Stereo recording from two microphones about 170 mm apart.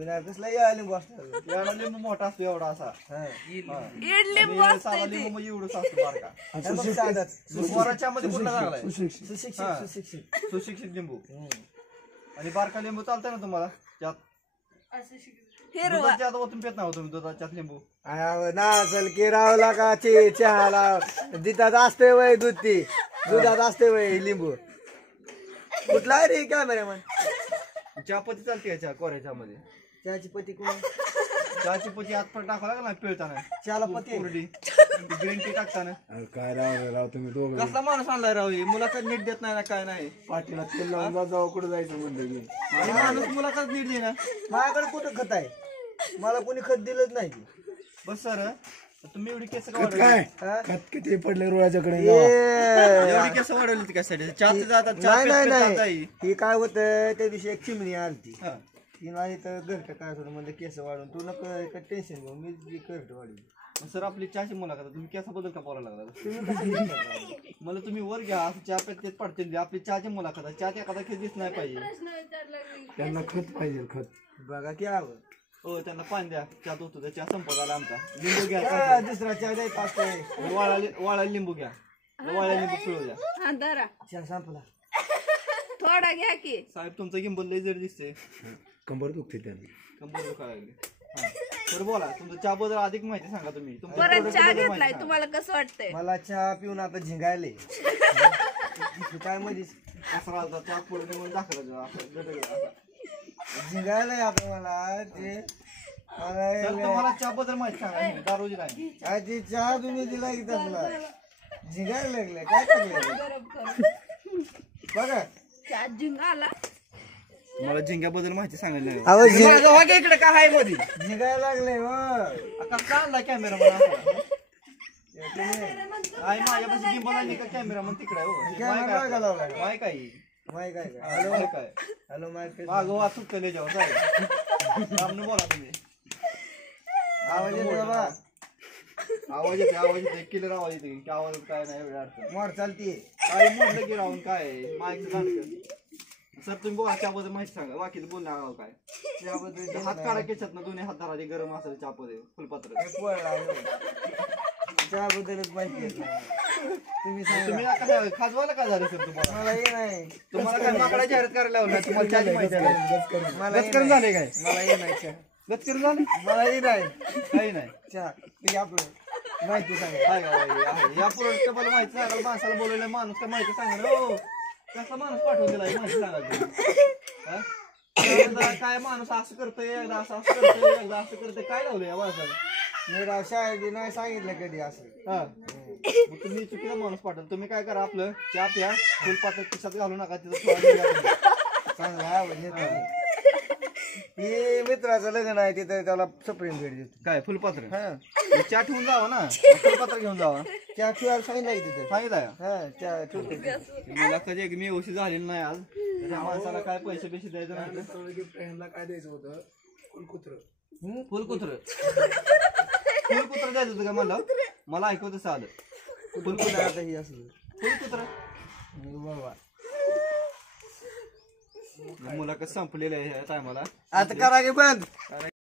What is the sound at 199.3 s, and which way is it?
Speech, 35° left (ahead or behind).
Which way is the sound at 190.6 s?
50° left (ahead or behind).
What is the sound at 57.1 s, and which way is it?
Speech, centre (ahead or behind).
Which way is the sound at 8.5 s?
35° right (ahead or behind).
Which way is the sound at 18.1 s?
15° left (ahead or behind).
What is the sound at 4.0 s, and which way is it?
A woman's voice, 30° left (ahead or behind).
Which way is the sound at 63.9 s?
30° right (ahead or behind).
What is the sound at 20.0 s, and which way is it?
Speech, 30° right (ahead or behind).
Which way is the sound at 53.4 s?
90° right.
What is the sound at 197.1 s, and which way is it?
Speech, 75° right (ahead or behind).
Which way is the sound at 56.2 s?
20° right (ahead or behind).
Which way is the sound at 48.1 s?
45° right (ahead or behind).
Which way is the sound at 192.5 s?
60° left (ahead or behind).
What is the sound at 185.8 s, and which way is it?
Throat clearing, 50° left (ahead or behind).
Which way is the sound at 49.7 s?
90° right.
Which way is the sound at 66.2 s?
5° right (ahead or behind).